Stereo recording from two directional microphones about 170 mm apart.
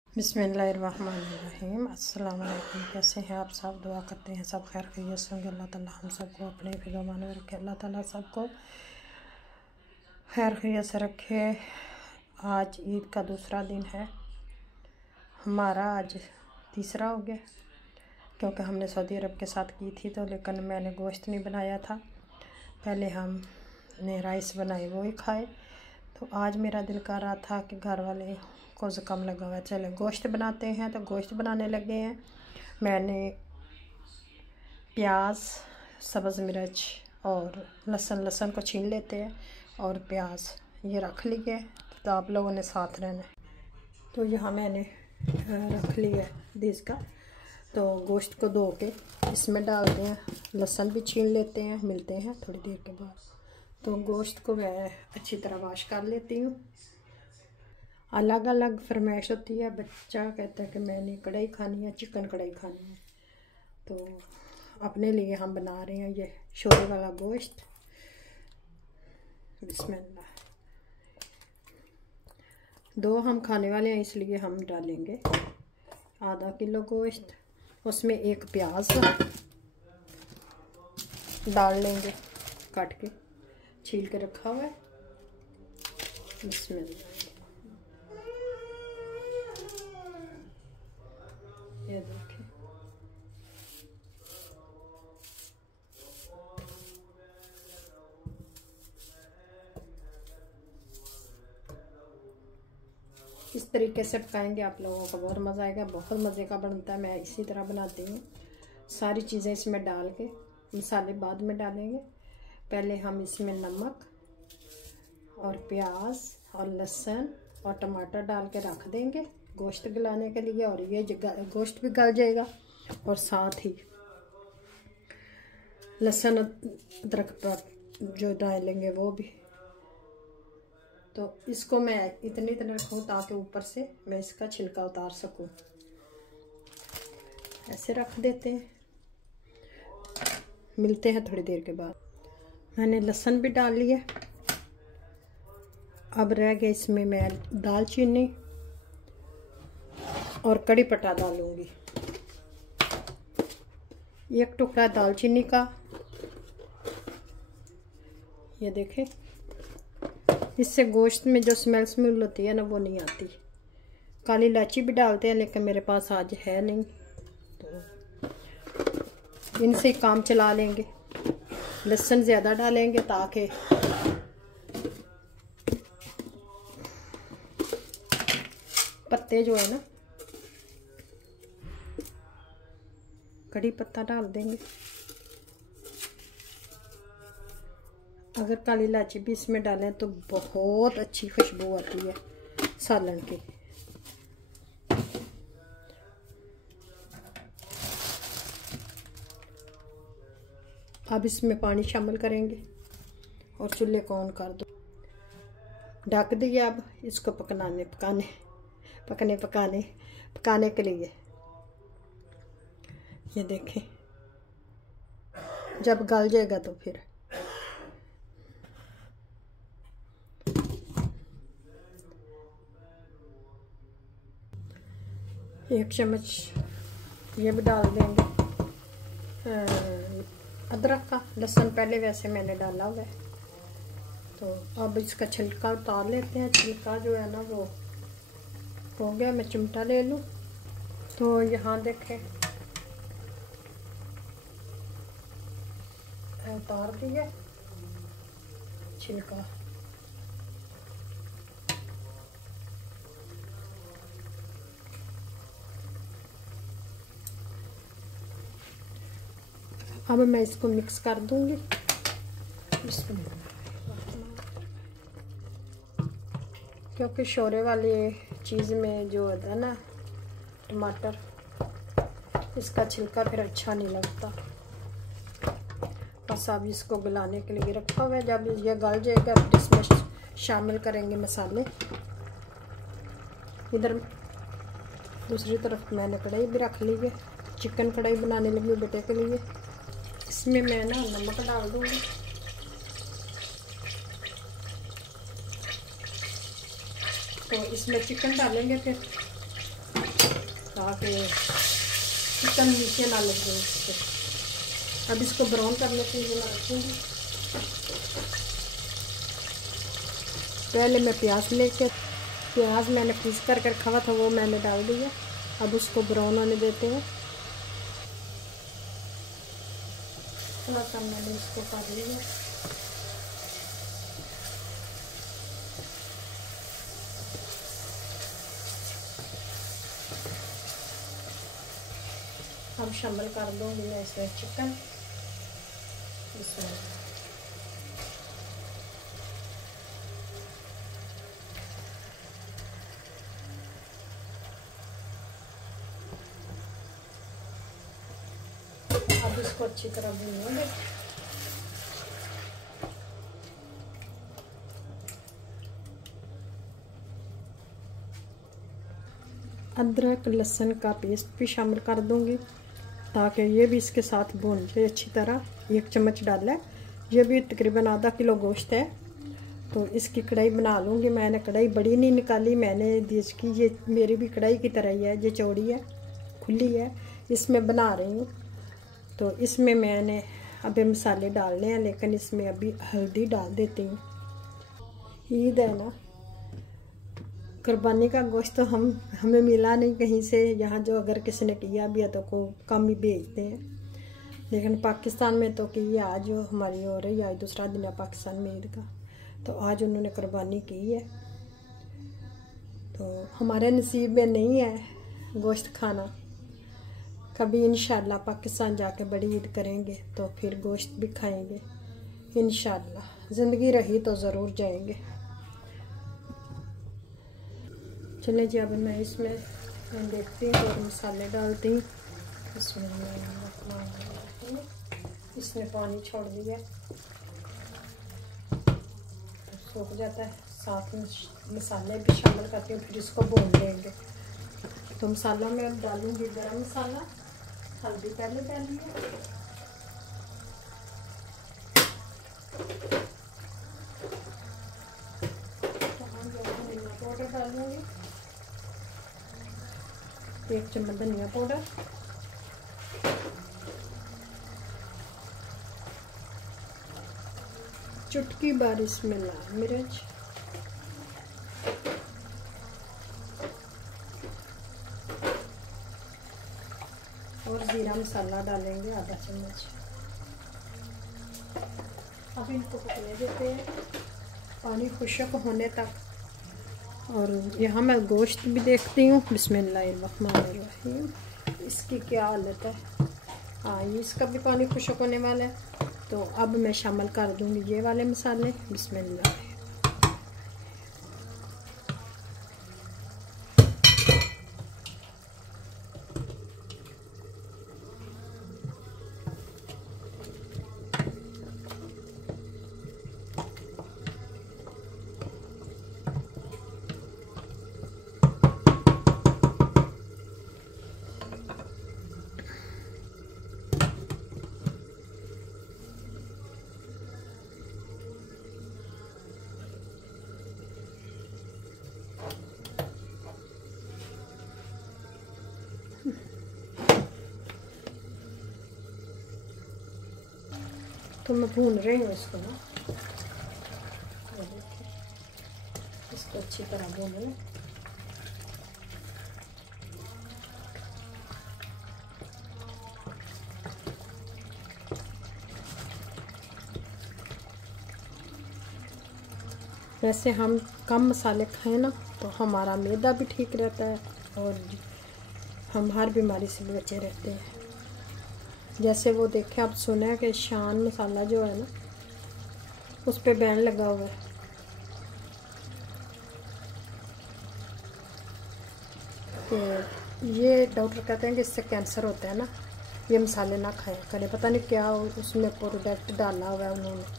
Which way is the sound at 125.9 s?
60° left (ahead or behind).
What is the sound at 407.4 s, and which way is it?
A woman's voice, 30° left (ahead or behind).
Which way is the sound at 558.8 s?
25° left (ahead or behind).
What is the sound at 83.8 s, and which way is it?
A woman's voice, 70° left (ahead or behind).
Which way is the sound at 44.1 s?
20° left (ahead or behind).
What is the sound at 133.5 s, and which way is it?
A woman's voice, 70° left (ahead or behind).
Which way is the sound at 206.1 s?
35° left (ahead or behind).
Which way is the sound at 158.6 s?
40° left (ahead or behind).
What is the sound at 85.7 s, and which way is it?
Camera, 45° left (ahead or behind).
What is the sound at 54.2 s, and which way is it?
Speech, 25° left (ahead or behind).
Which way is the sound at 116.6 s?
70° left (ahead or behind).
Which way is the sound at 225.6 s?
40° left (ahead or behind).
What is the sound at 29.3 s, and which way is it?
A woman's voice, 20° right (ahead or behind).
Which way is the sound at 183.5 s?
65° left (ahead or behind).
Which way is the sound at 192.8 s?
55° left (ahead or behind).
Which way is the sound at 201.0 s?
50° left (ahead or behind).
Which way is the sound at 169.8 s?
45° left (ahead or behind).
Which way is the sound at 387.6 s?
45° left (ahead or behind).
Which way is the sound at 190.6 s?
55° left (ahead or behind).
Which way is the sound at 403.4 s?
30° left (ahead or behind).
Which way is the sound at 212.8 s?
30° left (ahead or behind).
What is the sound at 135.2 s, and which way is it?
Speech, 80° left.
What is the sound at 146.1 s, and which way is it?
A woman's voice, 70° left (ahead or behind).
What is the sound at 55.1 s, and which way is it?
A woman's voice, 60° left (ahead or behind).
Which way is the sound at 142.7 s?
55° left (ahead or behind).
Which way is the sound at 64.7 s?
60° left (ahead or behind).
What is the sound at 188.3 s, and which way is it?
A woman's voice, 70° left (ahead or behind).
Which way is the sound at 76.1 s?
70° left (ahead or behind).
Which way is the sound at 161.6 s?
60° left (ahead or behind).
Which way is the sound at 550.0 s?
35° left (ahead or behind).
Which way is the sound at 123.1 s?
45° left (ahead or behind).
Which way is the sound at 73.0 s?
65° left (ahead or behind).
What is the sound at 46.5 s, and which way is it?
Speech, 70° left (ahead or behind).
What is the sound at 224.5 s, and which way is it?
Vehicle, centre (ahead or behind).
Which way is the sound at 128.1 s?
55° left (ahead or behind).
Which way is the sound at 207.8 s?
45° left (ahead or behind).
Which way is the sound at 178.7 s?
60° left (ahead or behind).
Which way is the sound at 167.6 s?
60° left (ahead or behind).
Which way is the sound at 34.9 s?
5° left (ahead or behind).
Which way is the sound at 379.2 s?
40° left (ahead or behind).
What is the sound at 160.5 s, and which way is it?
Speech, 55° left (ahead or behind).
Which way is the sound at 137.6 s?
70° left (ahead or behind).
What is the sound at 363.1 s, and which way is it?
A woman's voice, 50° left (ahead or behind).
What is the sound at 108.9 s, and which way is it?
Speech, 70° left (ahead or behind).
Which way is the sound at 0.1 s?
Centre (ahead or behind).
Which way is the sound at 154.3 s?
65° left (ahead or behind).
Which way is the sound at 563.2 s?
35° left (ahead or behind).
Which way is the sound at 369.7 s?
40° left (ahead or behind).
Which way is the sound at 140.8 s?
45° left (ahead or behind).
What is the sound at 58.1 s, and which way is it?
Speech, 35° left (ahead or behind).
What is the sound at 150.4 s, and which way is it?
Speech, 50° left (ahead or behind).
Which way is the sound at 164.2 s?
50° left (ahead or behind).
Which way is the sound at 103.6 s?
70° left (ahead or behind).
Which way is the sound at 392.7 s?
45° left (ahead or behind).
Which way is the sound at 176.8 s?
40° left (ahead or behind).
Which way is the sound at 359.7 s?
40° left (ahead or behind).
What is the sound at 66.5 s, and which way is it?
A woman's voice, 65° left (ahead or behind).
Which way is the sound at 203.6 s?
35° left (ahead or behind).